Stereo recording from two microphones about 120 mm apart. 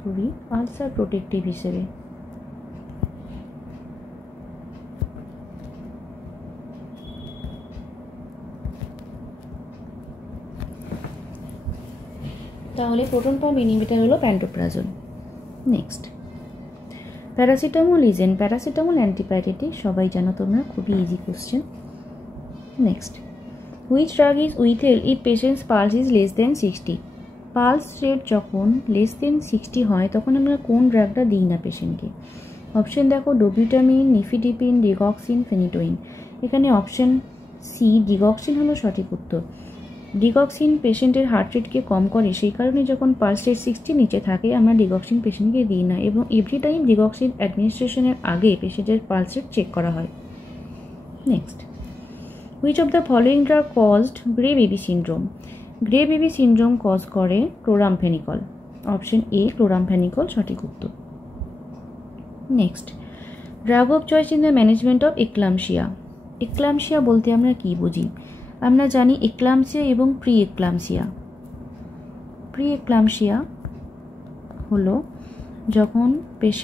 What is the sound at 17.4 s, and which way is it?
A woman's voice, 20° left (ahead or behind).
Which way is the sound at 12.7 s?
55° left (ahead or behind).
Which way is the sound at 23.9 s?
25° left (ahead or behind).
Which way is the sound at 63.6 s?
15° left (ahead or behind).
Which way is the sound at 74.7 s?
15° left (ahead or behind).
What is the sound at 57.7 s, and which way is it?
A woman's voice, 20° left (ahead or behind).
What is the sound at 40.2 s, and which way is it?
A woman's voice, 20° left (ahead or behind).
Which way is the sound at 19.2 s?
25° left (ahead or behind).